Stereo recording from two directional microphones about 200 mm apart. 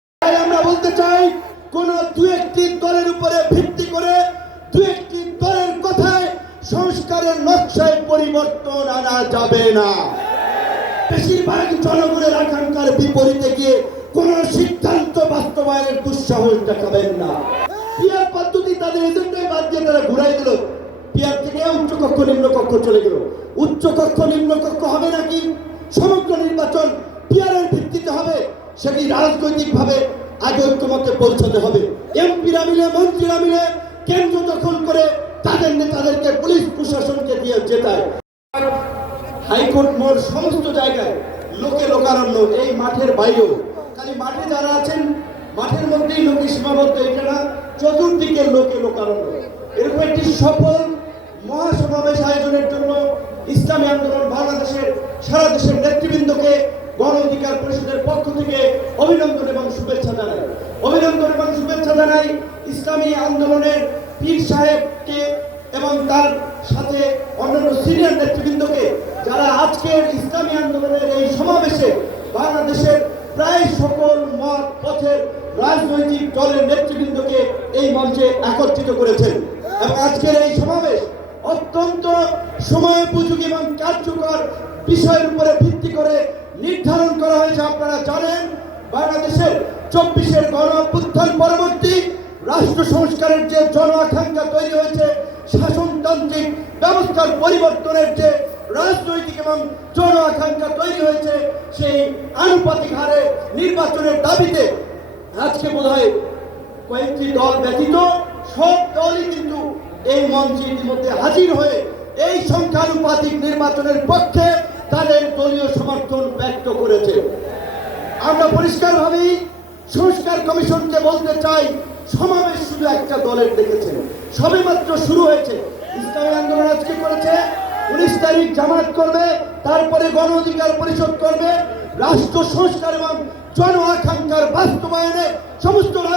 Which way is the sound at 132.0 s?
15° right (ahead or behind).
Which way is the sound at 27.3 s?
20° right (ahead or behind).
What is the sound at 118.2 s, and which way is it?
A man's voice, 15° right (ahead or behind).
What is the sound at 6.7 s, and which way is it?
Speech, 15° right (ahead or behind).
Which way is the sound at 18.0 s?
20° right (ahead or behind).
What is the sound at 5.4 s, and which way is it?
Music, 15° right (ahead or behind).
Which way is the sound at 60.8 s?
15° right (ahead or behind).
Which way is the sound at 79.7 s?
15° right (ahead or behind).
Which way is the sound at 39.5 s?
15° right (ahead or behind).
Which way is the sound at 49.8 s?
15° right (ahead or behind).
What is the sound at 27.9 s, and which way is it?
Speech, 15° right (ahead or behind).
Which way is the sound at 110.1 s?
15° right (ahead or behind).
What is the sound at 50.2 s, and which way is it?
A man's voice, 15° right (ahead or behind).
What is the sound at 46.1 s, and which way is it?
A man's voice, 15° right (ahead or behind).